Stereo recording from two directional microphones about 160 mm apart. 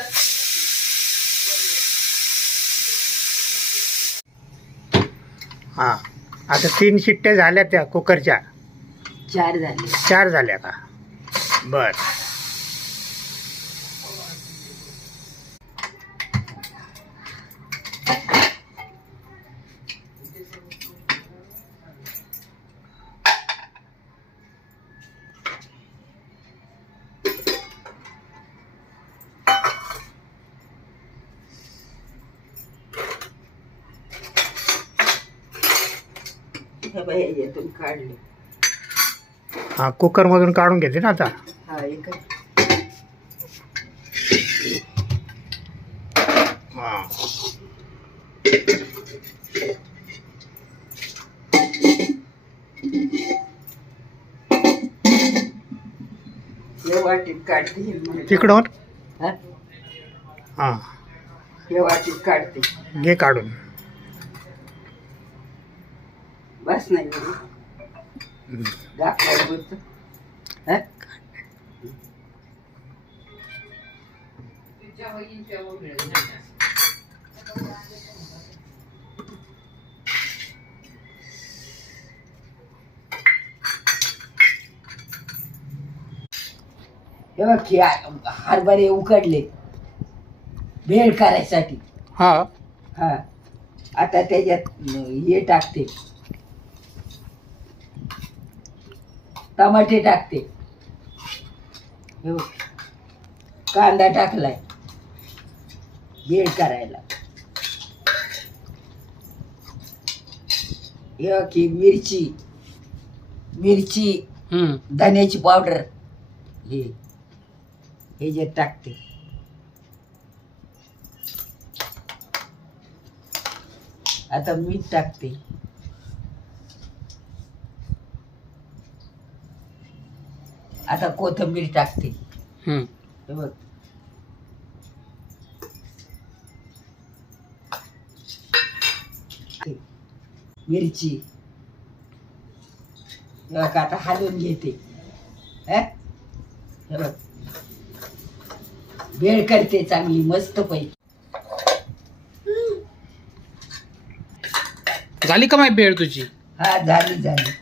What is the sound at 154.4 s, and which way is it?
Cutlery, 5° right (ahead or behind).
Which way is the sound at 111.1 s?
Centre (ahead or behind).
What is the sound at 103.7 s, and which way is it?
Speech, centre (ahead or behind).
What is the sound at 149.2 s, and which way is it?
Speech, centre (ahead or behind).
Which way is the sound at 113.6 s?
Centre (ahead or behind).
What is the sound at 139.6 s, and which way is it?
Speech, centre (ahead or behind).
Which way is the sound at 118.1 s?
5° left (ahead or behind).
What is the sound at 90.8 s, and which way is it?
Speech, centre (ahead or behind).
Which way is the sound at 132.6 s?
Centre (ahead or behind).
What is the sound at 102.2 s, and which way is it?
Speech, centre (ahead or behind).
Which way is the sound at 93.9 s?
Centre (ahead or behind).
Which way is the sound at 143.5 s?
Centre (ahead or behind).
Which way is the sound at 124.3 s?
5° left (ahead or behind).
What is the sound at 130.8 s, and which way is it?
Speech, 5° left (ahead or behind).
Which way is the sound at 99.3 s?
Centre (ahead or behind).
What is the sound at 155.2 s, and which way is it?
Speech, 5° left (ahead or behind).